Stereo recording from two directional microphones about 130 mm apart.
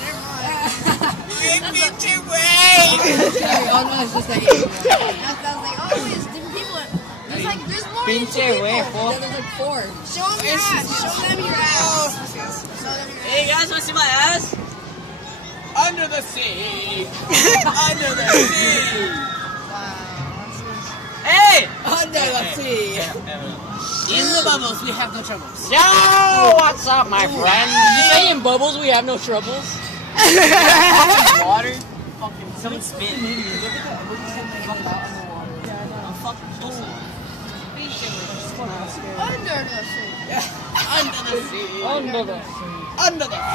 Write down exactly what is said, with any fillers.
Take me to wait. Oh no, it's just like I was like, oh wait, it's different people. There's like there's more than two people. Yeah, there's like four. Show them your ass. Show them your ass. Show them your ass. Hey guys, wanna see my ass? Under the sea. Under the sea. Hey! Under the sea! In the bubbles, we have no troubles. Yo! What's up, my friend? Did you say in bubbles, we have no troubles? Water? Fucking something spin. Look at that. Look at something out in the water. Yeah, I know. I'm fucking pussy. Under the sea. Under the sea. Under the sea. Under the sea.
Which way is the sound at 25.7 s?
60° left (ahead or behind).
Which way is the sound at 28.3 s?
55° right (ahead or behind).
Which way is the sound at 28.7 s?
65° right (ahead or behind).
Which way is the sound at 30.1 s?
10° right (ahead or behind).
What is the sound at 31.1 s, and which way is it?
Speech, 35° right (ahead or behind).